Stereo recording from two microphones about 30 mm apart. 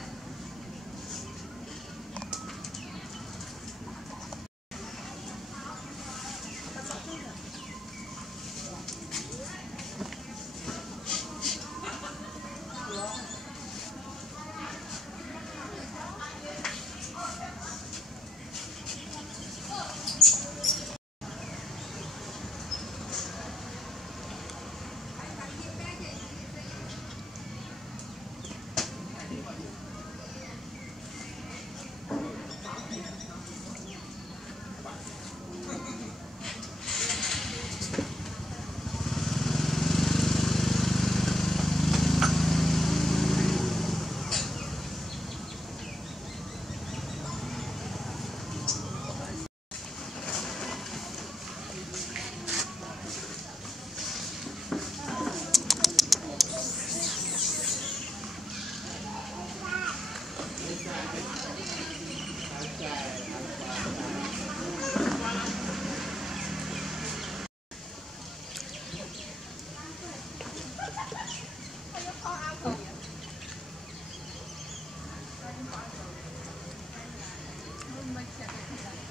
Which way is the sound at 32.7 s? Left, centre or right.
Centre.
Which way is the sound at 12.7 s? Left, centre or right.
Centre.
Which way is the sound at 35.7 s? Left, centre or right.
Centre.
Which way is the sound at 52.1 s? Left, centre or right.
Centre.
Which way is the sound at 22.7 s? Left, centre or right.
Centre.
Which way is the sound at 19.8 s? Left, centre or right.
Centre.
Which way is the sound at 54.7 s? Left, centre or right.
Centre.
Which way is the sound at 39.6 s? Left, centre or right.
Centre.